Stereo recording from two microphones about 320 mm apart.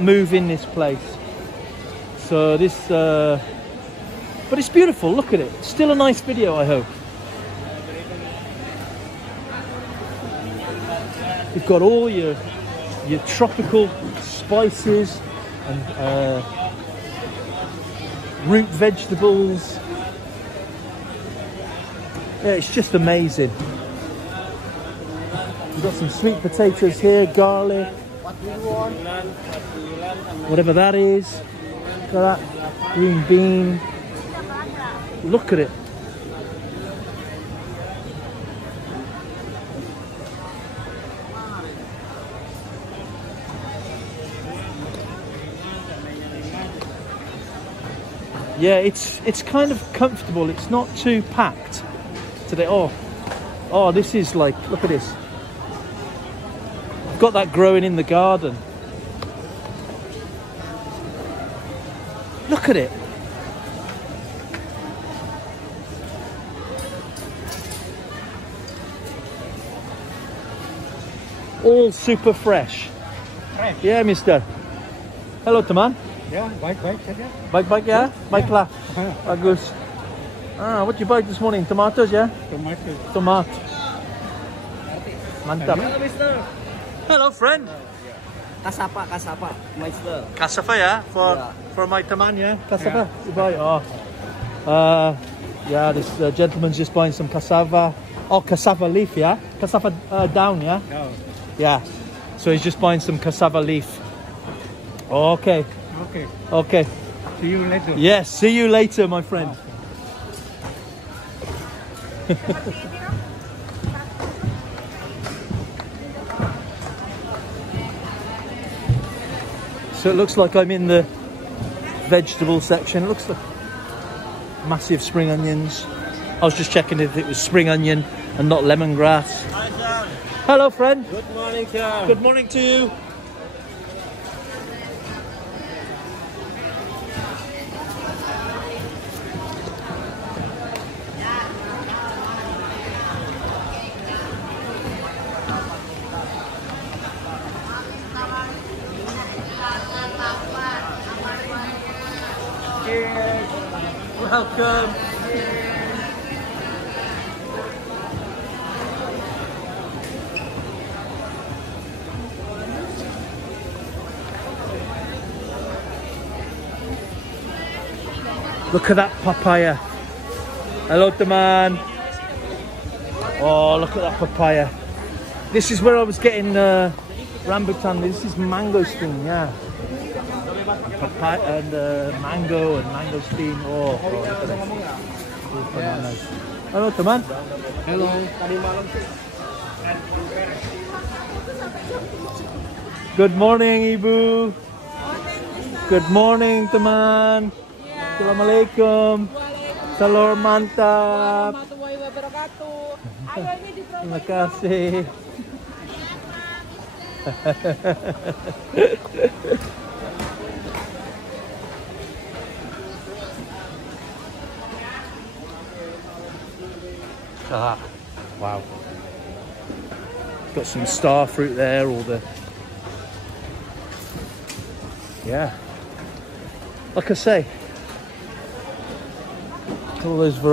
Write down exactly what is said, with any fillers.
move in this place. So this, uh, but it's beautiful. Look at it. Still a nice video, I hope. You've got all your your tropical spices and uh, root vegetables. Yeah, it's just amazing. We've got some sweet potatoes here, garlic, whatever that is. Look at that, green bean. Look at it. Yeah, it's it's kind of comfortable. It's not too packed today. Oh, oh, this is like, look at this. I've got that growing in the garden. Look at it. All super fresh. Fresh. Yeah, mister. Hello, teman. Ya, baik-baik saja. Baik-baik ya? Baiklah. Bagus. Ah, what you buy this morning? Tomatoes ya? Tomatoes. Tomat. Mantap. Hello, mister. Hello, friend. Kasapa, kasapa, mister. Kasapa ya? For yeah. for my teman ya? Kasapa. Yeah. You buy? Oh. Uh, yeah, this uh, gentleman's just buying some cassava. Oh, cassava leaf, yeah? Cassava uh, down, yeah? No. Yeah. So he's just buying some cassava leaf. Oh, okay. Okay. Okay. See you later. Yes, see you later, my friend. So it looks like I'm in the vegetable section. It looks like massive spring onions. I was just checking if it was spring onion and not lemongrass. Hi, sir. Hello, friend. Good morning, sir. Good morning to you. Welcome. Look at that papaya. Hello, teman. Oh, look at that papaya. This is where I was getting uh, rambutan. This is mangosteen, yeah. Papaya and uh, mango and mangosteen. Oh, oh, look at that. Yes. Hello, teman. Hello. Good morning, Ibu. Good morning, teman. Assalamualaikum. Telur mantap. Terima kasih. Ah, wow. Got some star fruit there, all the... Yeah. Like I say, all those varieties.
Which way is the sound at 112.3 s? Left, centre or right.
Centre.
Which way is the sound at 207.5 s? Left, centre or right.
Centre.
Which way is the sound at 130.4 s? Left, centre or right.
Centre.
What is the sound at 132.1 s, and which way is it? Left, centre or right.
Speech, right.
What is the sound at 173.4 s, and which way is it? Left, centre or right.
Speech, centre.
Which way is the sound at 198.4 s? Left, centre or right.
Centre.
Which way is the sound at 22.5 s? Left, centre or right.
Centre.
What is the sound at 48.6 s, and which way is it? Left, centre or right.
Speech, centre.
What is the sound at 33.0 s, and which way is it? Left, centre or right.
Speech, centre.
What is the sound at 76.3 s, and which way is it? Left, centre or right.
Speech, centre.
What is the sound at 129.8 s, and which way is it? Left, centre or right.
Speech, centre.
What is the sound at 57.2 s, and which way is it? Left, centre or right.
Speech, centre.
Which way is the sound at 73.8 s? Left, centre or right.
Centre.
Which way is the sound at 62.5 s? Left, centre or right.
Centre.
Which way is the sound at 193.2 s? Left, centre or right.
Centre.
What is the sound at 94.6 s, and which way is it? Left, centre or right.
Speech, centre.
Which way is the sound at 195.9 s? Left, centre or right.
Centre.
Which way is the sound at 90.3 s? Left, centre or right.
Centre.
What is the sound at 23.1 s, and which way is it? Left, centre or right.
Speech, centre.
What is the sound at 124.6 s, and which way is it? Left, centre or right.
Speech, centre.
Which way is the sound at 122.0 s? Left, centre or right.
Centre.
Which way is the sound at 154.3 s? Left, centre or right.
Centre.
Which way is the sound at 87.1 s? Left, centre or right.
Centre.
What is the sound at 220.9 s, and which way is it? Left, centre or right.
Speech, centre.